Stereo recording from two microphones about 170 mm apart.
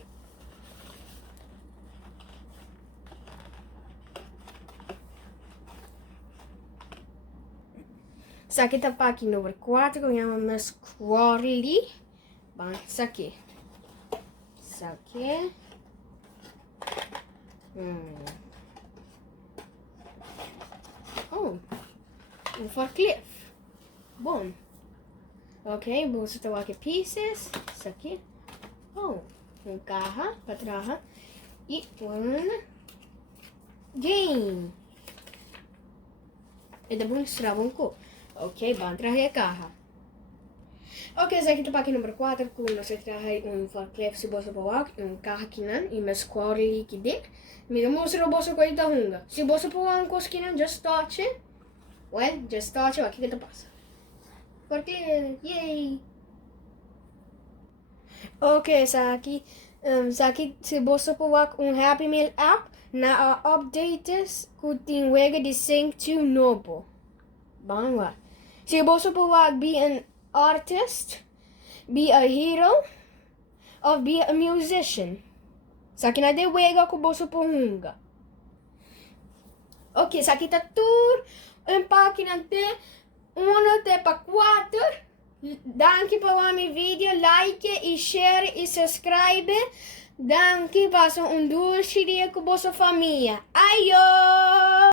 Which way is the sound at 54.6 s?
50° left (ahead or behind).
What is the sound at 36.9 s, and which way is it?
A woman's voice, 50° left (ahead or behind).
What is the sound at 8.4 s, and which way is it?
A woman's voice, 45° left (ahead or behind).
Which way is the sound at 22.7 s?
45° left (ahead or behind).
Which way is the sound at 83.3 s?
50° left (ahead or behind).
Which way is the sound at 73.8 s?
50° left (ahead or behind).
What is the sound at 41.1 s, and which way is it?
A woman's voice, 55° left (ahead or behind).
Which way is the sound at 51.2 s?
55° left (ahead or behind).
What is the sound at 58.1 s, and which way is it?
A woman's voice, 50° left (ahead or behind).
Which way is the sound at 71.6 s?
45° left (ahead or behind).